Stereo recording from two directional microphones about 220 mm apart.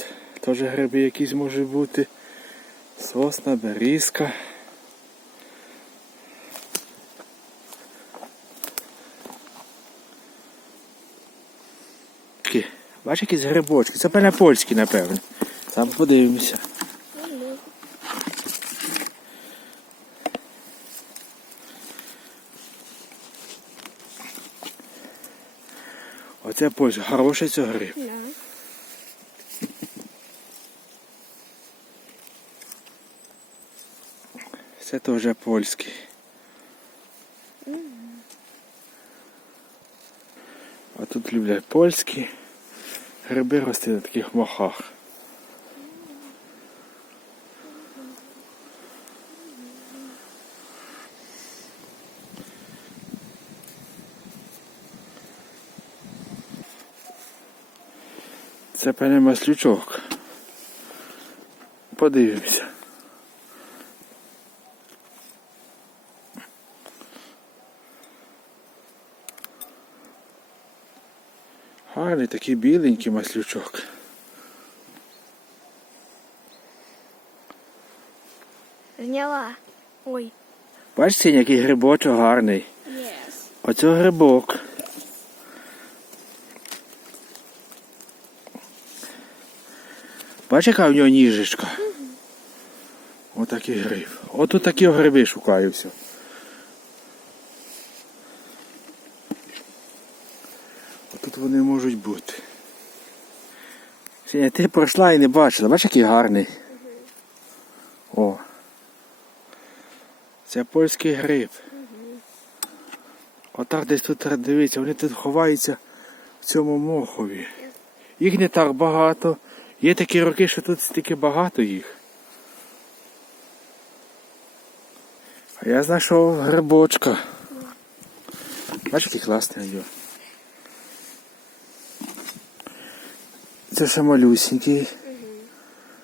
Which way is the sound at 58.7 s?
10° left (ahead or behind).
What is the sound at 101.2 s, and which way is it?
Speech, 15° left (ahead or behind).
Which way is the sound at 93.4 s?
Centre (ahead or behind).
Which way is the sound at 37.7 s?
35° right (ahead or behind).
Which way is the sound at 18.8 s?
40° left (ahead or behind).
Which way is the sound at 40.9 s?
5° left (ahead or behind).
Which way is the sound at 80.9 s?
5° left (ahead or behind).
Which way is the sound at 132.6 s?
10° left (ahead or behind).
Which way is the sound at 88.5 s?
5° left (ahead or behind).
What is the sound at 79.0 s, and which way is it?
Speech, 5° right (ahead or behind).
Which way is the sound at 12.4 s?
Centre (ahead or behind).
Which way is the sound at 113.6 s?
5° right (ahead or behind).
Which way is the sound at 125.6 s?
10° left (ahead or behind).